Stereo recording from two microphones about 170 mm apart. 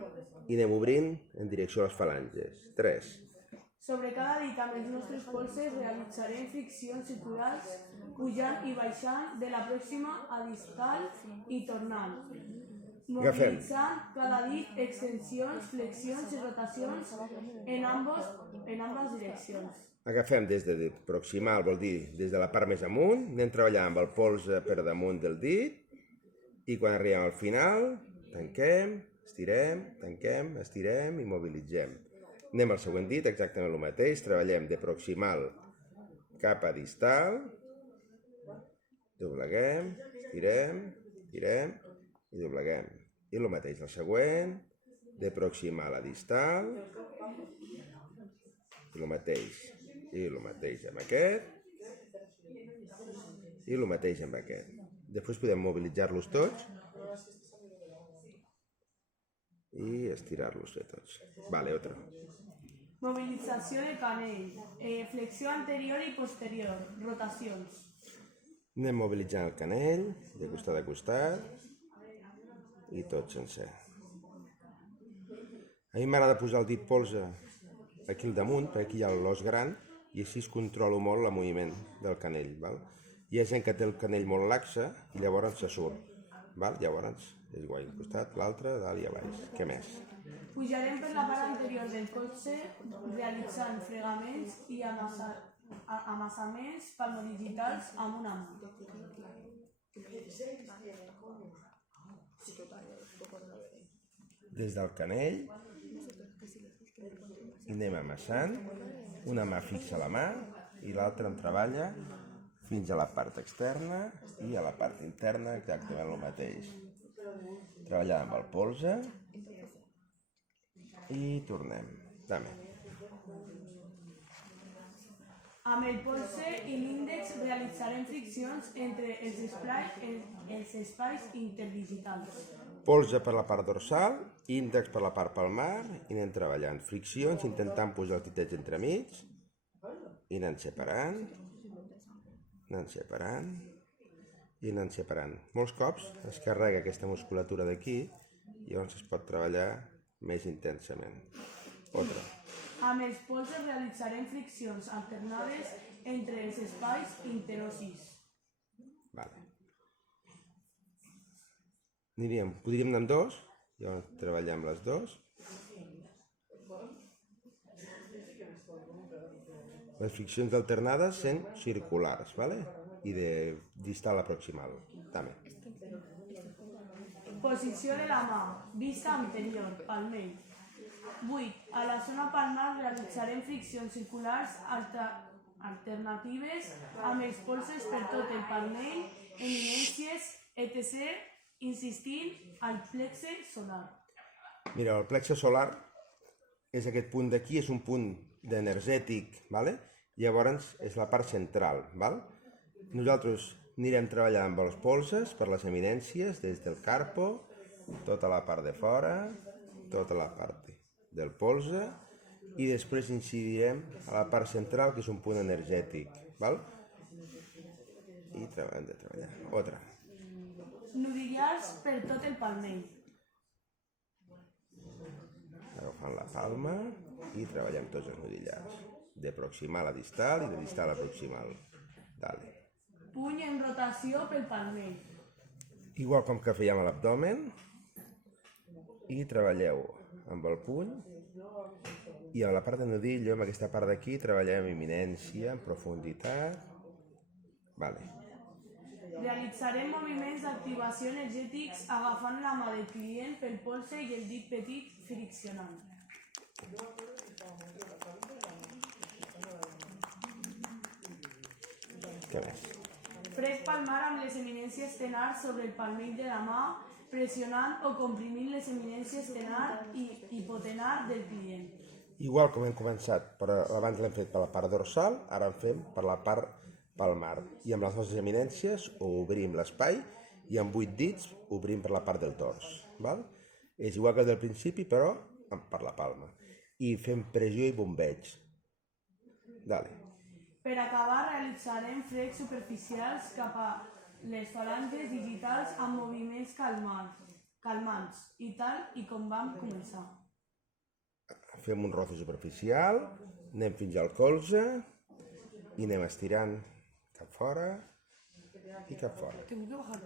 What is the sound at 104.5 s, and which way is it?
Speech, 45° right (ahead or behind).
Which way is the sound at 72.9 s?
40° right (ahead or behind).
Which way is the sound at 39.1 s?
45° right (ahead or behind).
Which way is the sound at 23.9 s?
55° right (ahead or behind).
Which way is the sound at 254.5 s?
50° right (ahead or behind).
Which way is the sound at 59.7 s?
45° right (ahead or behind).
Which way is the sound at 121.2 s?
40° right (ahead or behind).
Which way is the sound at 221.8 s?
55° right (ahead or behind).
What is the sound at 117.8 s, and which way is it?
Speech, 40° right (ahead or behind).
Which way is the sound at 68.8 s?
40° right (ahead or behind).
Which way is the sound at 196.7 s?
50° right (ahead or behind).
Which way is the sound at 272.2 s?
35° right (ahead or behind).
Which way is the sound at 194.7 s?
45° right (ahead or behind).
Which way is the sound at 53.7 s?
50° right (ahead or behind).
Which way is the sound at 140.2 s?
40° right (ahead or behind).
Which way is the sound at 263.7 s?
50° right (ahead or behind).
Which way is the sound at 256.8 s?
25° right (ahead or behind).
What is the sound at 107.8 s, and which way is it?
Speech, 50° right (ahead or behind).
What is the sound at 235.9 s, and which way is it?
Speech, 60° right (ahead or behind).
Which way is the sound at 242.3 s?
60° right (ahead or behind).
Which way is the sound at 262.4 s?
30° right (ahead or behind).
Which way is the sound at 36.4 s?
50° right (ahead or behind).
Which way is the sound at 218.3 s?
45° right (ahead or behind).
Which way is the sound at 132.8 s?
40° right (ahead or behind).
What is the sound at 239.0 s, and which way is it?
A man's voice, 60° right (ahead or behind).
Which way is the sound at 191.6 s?
55° right (ahead or behind).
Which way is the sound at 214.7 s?
40° right (ahead or behind).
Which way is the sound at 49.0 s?
50° right (ahead or behind).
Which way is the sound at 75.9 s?
40° right (ahead or behind).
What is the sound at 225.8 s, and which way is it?
A man's voice, 45° right (ahead or behind).